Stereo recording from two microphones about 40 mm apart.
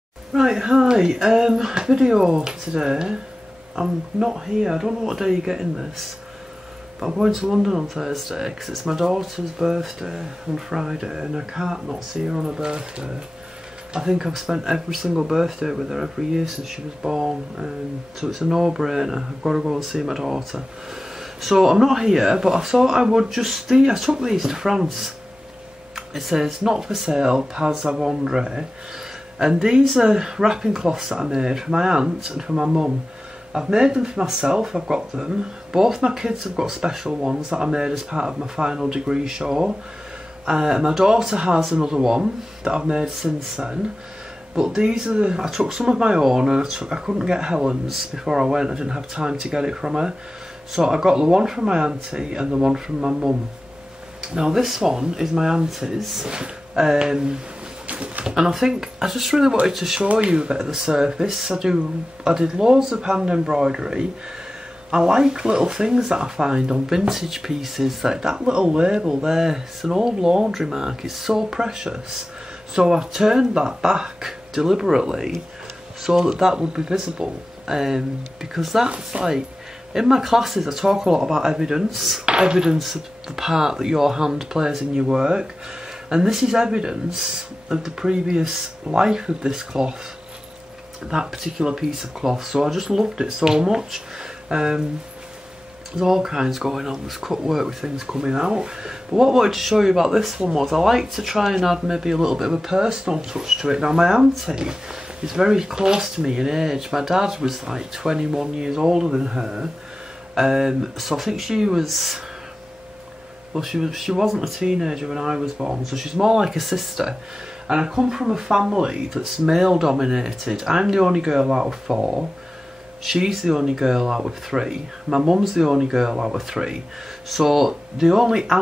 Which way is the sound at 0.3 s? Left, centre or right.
Centre.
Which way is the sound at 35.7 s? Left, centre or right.
Centre.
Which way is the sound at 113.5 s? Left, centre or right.
Centre.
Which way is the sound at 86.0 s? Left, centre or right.
Centre.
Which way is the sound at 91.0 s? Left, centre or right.
Centre.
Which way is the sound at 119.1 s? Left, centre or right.
Centre.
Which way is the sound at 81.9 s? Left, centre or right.
Centre.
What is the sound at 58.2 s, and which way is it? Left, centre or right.
Speech, centre.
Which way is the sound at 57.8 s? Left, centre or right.
Right.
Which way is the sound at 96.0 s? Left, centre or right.
Centre.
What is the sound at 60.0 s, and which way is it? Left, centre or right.
Speech, right.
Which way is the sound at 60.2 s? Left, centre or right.
Right.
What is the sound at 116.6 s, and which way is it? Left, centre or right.
Speech, centre.